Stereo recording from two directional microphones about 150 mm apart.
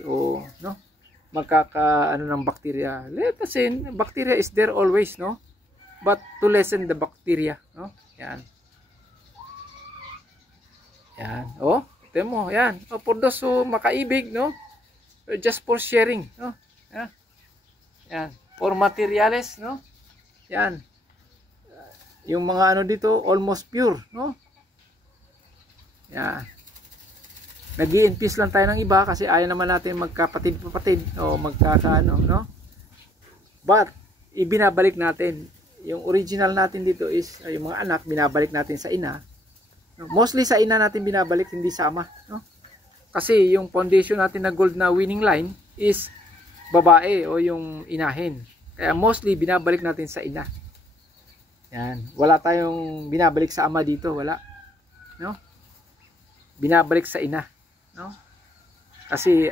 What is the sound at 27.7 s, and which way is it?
Speech, 20° right (ahead or behind).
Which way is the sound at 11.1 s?
10° right (ahead or behind).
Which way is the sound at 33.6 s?
20° right (ahead or behind).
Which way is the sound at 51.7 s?
20° right (ahead or behind).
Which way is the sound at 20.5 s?
15° right (ahead or behind).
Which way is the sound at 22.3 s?
25° right (ahead or behind).